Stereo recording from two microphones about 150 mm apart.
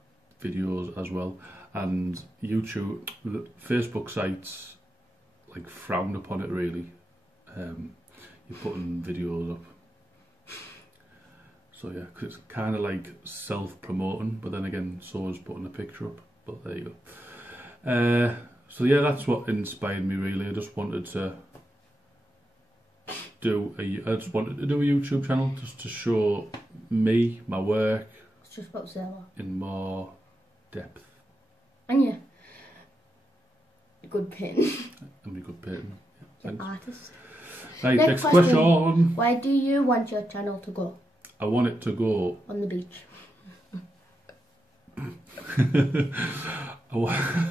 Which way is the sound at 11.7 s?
10° right (ahead or behind).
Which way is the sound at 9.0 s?
10° right (ahead or behind).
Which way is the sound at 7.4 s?
15° right (ahead or behind).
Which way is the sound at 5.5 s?
15° right (ahead or behind).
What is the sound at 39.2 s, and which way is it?
A woman's voice, 15° left (ahead or behind).